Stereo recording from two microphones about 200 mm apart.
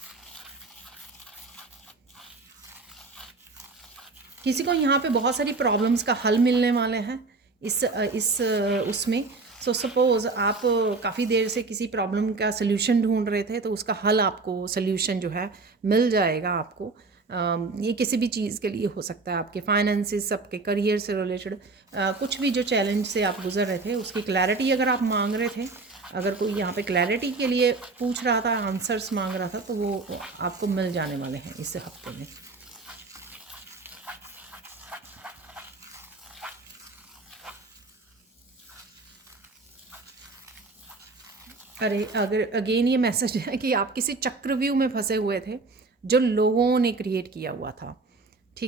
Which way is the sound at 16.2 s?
50° right (ahead or behind).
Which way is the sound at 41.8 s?
60° right (ahead or behind).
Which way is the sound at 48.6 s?
50° right (ahead or behind).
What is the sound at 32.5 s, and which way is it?
Dog, 10° right (ahead or behind).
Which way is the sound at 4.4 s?
60° right (ahead or behind).